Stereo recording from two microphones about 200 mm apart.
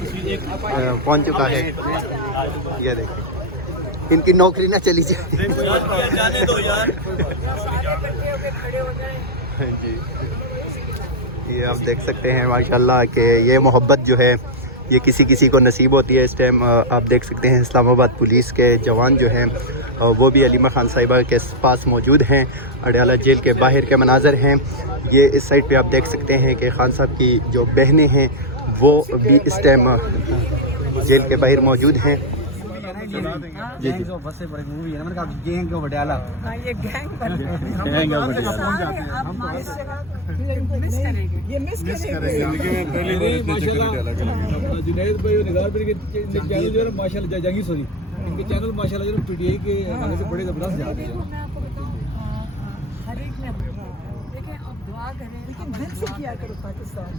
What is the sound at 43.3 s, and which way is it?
Speech, 25° left (ahead or behind).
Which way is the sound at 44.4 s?
35° left (ahead or behind).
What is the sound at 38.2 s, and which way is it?
Speech, 15° right (ahead or behind).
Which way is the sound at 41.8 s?
50° right (ahead or behind).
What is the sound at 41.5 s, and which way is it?
Speech, 30° right (ahead or behind).